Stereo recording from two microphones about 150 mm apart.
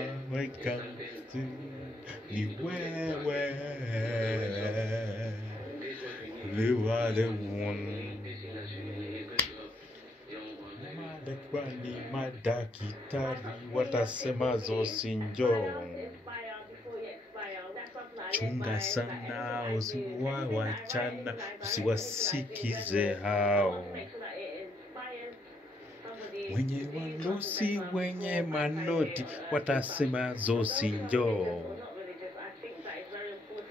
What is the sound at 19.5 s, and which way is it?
Speech, 20° right (ahead or behind).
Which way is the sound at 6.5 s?
15° right (ahead or behind).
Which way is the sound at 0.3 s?
5° right (ahead or behind).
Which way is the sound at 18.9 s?
Centre (ahead or behind).